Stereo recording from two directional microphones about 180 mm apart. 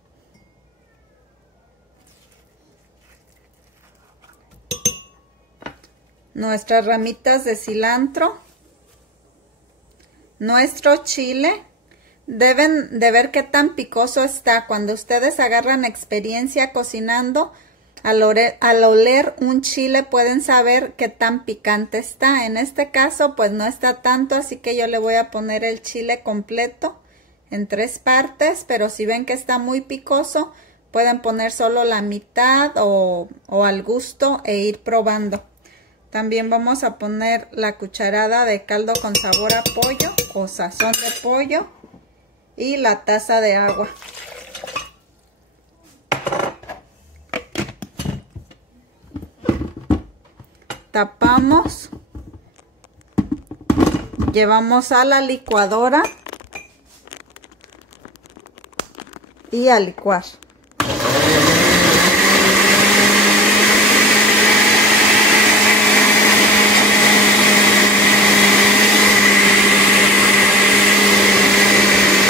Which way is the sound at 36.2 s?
60° right (ahead or behind).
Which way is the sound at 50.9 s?
65° right (ahead or behind).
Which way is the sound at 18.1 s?
50° right (ahead or behind).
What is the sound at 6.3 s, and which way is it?
Speech, 55° right (ahead or behind).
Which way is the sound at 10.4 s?
60° right (ahead or behind).